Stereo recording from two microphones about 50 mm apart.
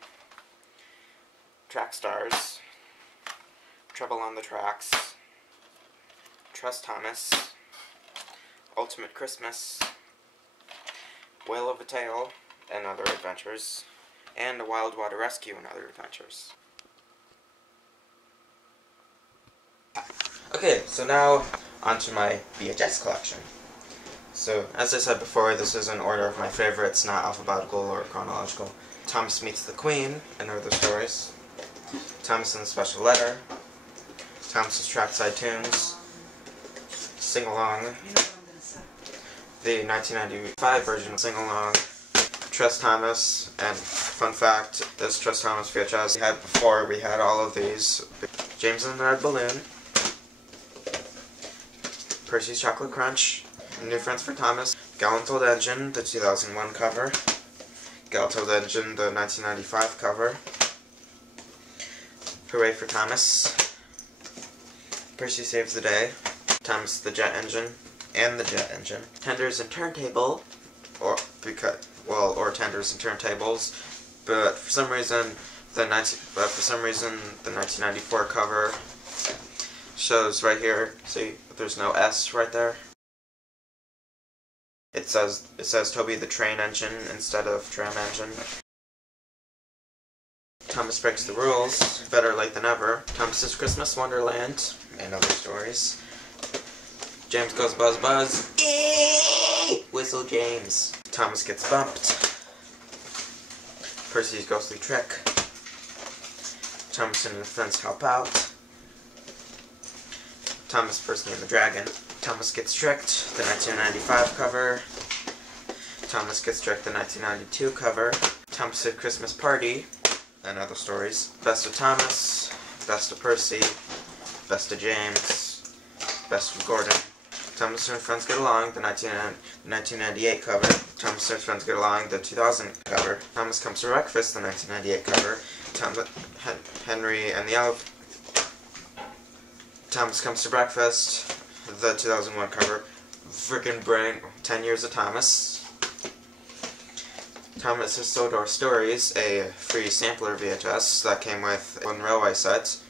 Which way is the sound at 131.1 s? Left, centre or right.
Centre.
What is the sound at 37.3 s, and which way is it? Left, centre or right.
Speech, centre.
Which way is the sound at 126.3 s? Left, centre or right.
Centre.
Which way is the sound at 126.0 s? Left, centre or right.
Centre.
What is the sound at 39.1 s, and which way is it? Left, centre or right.
Speech, centre.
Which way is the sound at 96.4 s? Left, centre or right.
Centre.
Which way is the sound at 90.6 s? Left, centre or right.
Centre.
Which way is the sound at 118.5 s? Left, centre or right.
Centre.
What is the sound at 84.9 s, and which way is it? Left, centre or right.
Speech, centre.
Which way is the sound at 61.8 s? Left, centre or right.
Centre.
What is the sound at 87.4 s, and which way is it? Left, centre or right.
Speech, centre.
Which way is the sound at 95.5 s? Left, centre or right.
Centre.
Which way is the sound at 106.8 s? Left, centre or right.
Centre.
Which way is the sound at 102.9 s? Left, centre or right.
Centre.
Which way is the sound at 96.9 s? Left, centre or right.
Centre.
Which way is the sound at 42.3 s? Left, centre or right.
Centre.